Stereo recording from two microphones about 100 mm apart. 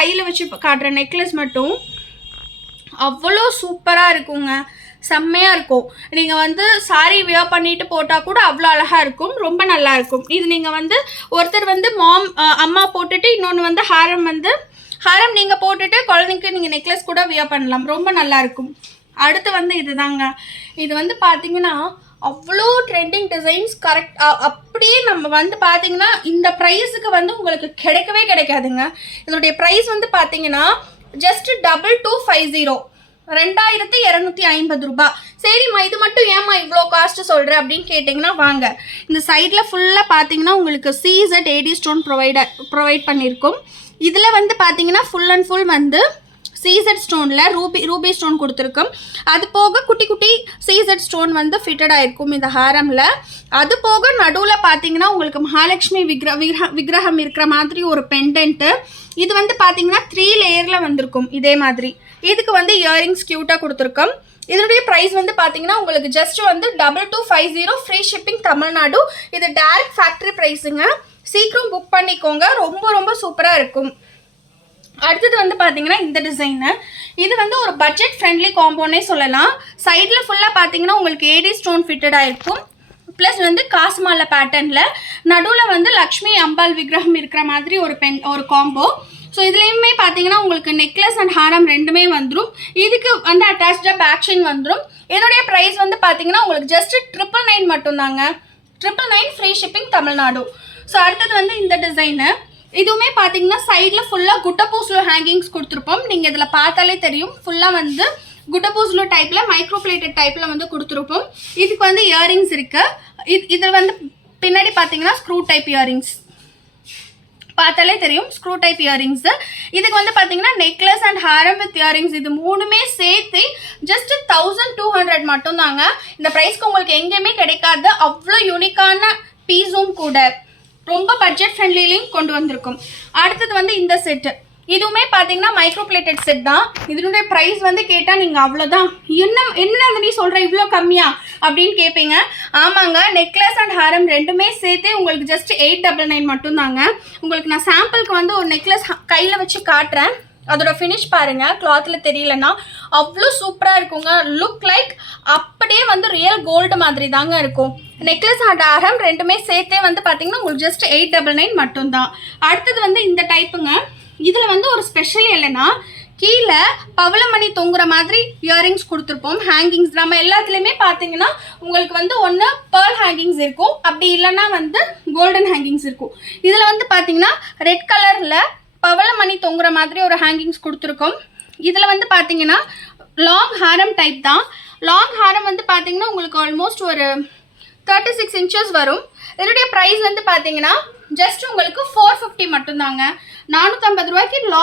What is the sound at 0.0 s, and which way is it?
Speech, 15° right (ahead or behind).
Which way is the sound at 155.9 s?
70° right (ahead or behind).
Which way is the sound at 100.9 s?
15° right (ahead or behind).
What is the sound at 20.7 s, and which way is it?
A woman's voice, 40° right (ahead or behind).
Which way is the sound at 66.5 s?
50° right (ahead or behind).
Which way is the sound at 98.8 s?
40° right (ahead or behind).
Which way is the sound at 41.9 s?
40° right (ahead or behind).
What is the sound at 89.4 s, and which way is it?
A woman's voice, 25° right (ahead or behind).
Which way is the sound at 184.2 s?
20° right (ahead or behind).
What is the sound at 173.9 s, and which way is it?
A woman's voice, 35° right (ahead or behind).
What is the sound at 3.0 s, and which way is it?
A woman's voice, 20° right (ahead or behind).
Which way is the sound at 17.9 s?
50° right (ahead or behind).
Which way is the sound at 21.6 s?
35° right (ahead or behind).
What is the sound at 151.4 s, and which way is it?
A woman's voice, 50° right (ahead or behind).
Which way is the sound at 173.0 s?
85° right.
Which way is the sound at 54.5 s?
15° right (ahead or behind).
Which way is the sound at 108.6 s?
35° right (ahead or behind).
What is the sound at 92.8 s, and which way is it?
A woman's voice, 20° right (ahead or behind).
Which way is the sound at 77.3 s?
20° right (ahead or behind).